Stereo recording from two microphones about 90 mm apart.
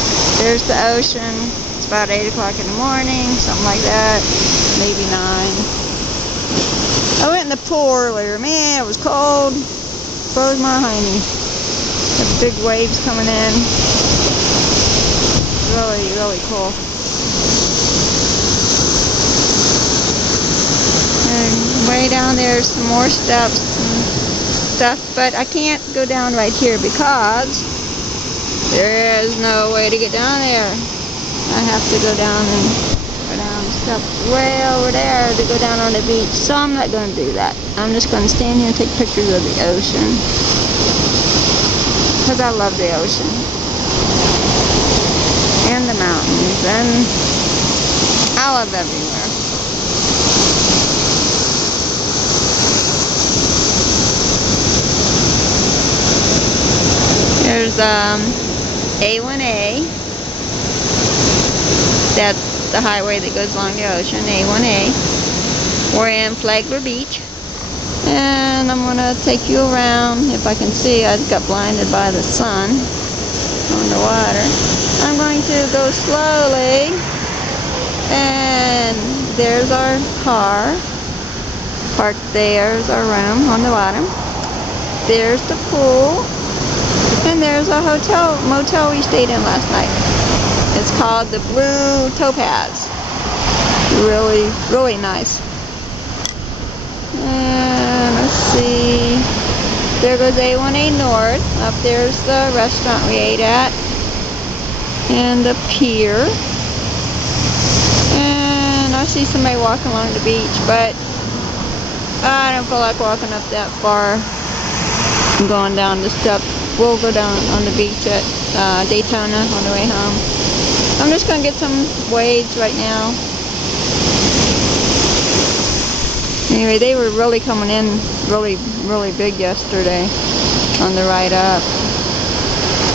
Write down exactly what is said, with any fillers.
There's the ocean. It's about eight o'clock in the morning, something like that. Maybe nine. I went in the pool earlier. Man, it was cold. Froze my hiney. The big waves coming in. Really, really cool. And way down there's some more steps and stuff, but I can't go down right here because there is no way to get down there. I have to go down and go down steps way over there to go down on the beach. So I'm not going to do that. I'm just going to stand here and take pictures of the ocean. Because I love the ocean. And the mountains. And I love everywhere. There's um, A one A. That's the highway that goes along the ocean, A one A. We're in Flagler Beach. And I'm going to take you around. If I can see, I got blinded by the sun on the water. I'm going to go slowly. And there's our car. Parked there's our room on the bottom. There's the pool. And there's a hotel, motel we stayed in last night. It's called the Blue Topaz. Really, really nice. And let's see. There goes A one A North. Up there's the restaurant we ate at. And the pier. And I see somebody walking along the beach, but I don't feel like walking up that far. I'm going down the steps. We'll go down on the beach at uh, Daytona on the way home. I'm just going to get some waves right now. Anyway, they were really coming in really, really big yesterday on the ride up.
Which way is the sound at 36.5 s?
15° left (ahead or behind).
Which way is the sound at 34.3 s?
5° right (ahead or behind).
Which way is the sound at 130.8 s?
20° left (ahead or behind).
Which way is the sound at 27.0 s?
25° left (ahead or behind).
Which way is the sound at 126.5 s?
10° left (ahead or behind).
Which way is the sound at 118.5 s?
10° left (ahead or behind).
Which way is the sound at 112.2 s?
5° left (ahead or behind).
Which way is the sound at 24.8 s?
Centre (ahead or behind).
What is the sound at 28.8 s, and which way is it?
Speech, 75° left (ahead or behind).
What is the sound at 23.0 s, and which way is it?
Speech, 10° right (ahead or behind).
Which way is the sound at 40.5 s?
30° right (ahead or behind).